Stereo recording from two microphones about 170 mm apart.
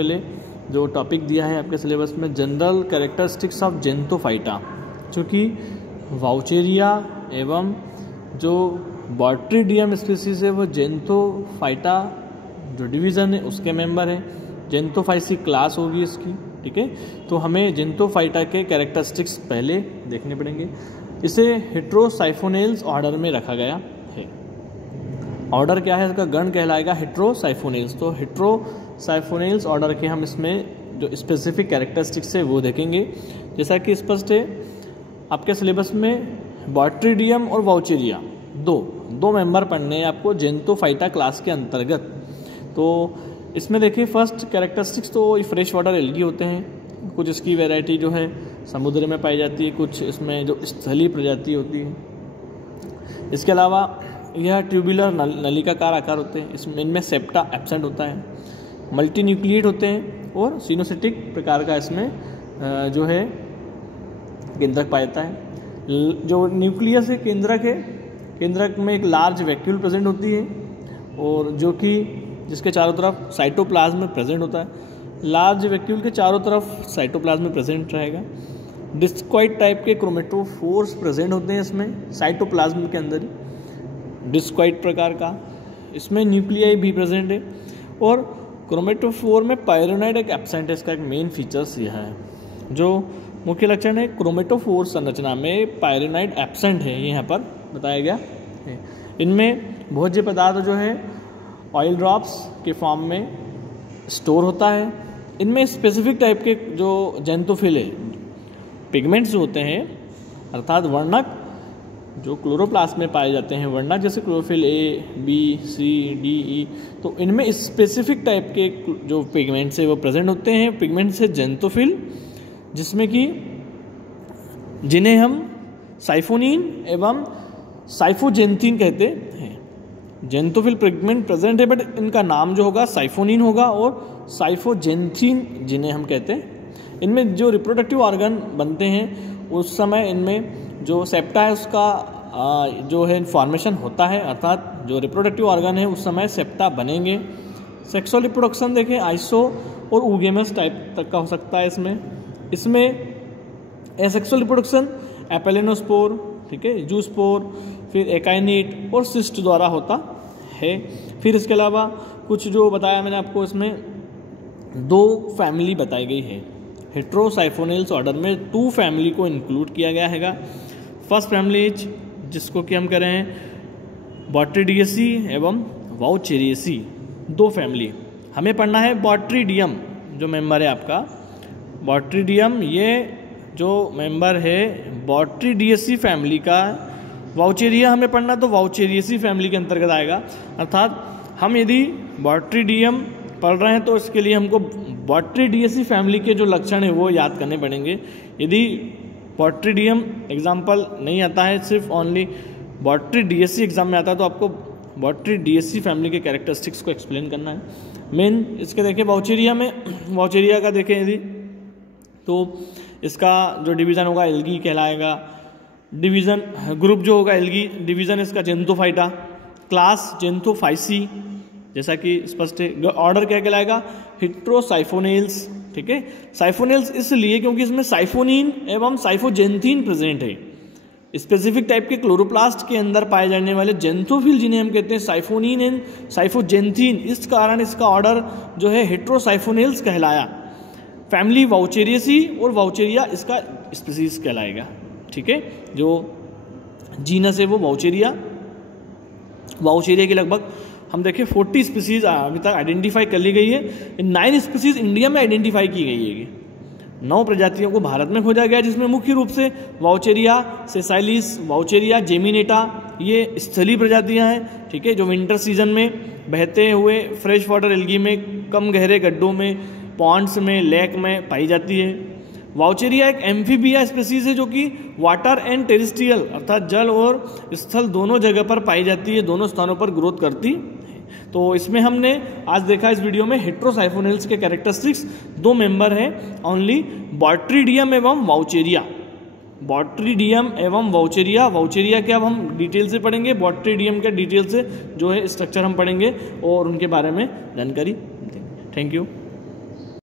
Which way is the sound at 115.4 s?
30° left (ahead or behind).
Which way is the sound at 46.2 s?
30° left (ahead or behind).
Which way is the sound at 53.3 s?
25° left (ahead or behind).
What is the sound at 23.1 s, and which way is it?
A man's voice, 30° left (ahead or behind).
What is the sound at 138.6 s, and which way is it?
Speech, 35° left (ahead or behind).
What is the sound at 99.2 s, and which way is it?
Speech, 35° left (ahead or behind).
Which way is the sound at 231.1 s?
40° left (ahead or behind).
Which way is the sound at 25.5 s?
25° left (ahead or behind).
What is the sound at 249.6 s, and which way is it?
A man's voice, 45° left (ahead or behind).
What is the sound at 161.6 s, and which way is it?
Speech, 35° left (ahead or behind).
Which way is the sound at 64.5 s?
20° left (ahead or behind).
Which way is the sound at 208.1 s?
40° left (ahead or behind).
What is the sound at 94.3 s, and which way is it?
Speech, 30° left (ahead or behind).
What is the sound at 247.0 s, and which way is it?
Speech, 40° left (ahead or behind).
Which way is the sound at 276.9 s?
45° left (ahead or behind).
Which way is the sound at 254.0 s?
45° left (ahead or behind).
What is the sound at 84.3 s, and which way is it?
A man's voice, 30° left (ahead or behind).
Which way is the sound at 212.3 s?
40° left (ahead or behind).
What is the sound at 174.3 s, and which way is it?
A man's voice, 45° left (ahead or behind).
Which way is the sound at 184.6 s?
50° left (ahead or behind).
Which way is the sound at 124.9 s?
45° left (ahead or behind).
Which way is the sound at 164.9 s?
30° left (ahead or behind).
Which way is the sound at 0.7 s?
25° left (ahead or behind).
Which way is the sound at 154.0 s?
35° left (ahead or behind).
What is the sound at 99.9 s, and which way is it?
A man's voice, 25° left (ahead or behind).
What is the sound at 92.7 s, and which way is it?
Speech, 45° left (ahead or behind).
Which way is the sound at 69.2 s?
25° left (ahead or behind).